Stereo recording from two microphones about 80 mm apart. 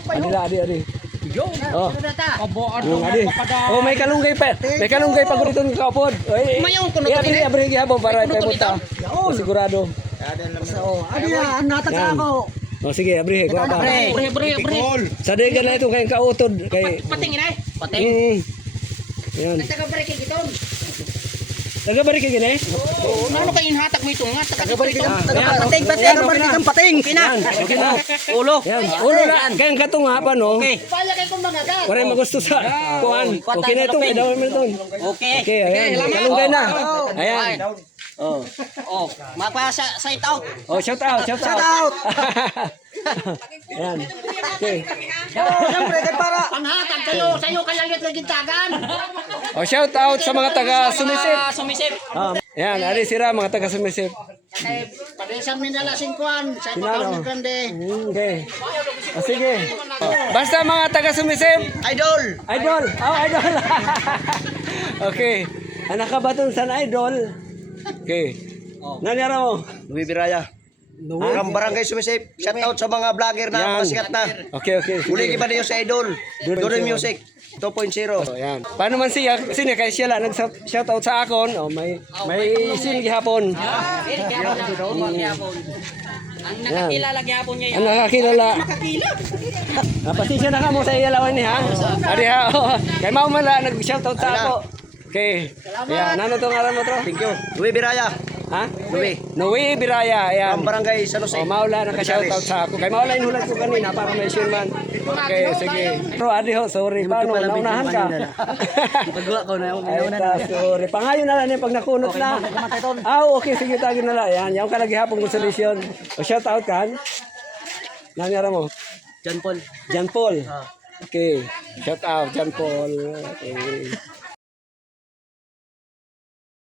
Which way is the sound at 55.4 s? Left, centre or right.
Centre.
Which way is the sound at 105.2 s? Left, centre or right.
Centre.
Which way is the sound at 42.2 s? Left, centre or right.
Centre.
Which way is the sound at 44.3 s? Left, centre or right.
Centre.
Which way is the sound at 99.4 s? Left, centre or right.
Centre.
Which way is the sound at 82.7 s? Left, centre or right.
Centre.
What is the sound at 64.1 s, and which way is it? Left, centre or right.
Speech, centre.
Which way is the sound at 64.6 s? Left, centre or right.
Centre.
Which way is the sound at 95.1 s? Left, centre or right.
Centre.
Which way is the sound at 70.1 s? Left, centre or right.
Centre.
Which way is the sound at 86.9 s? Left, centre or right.
Left.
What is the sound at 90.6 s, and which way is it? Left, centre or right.
Speech, centre.